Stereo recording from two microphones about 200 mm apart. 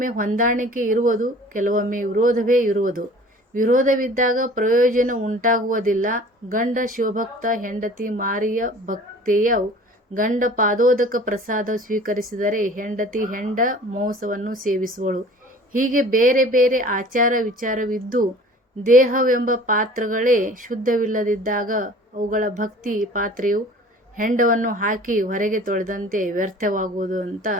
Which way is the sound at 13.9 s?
40° right (ahead or behind).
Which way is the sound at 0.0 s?
45° right (ahead or behind).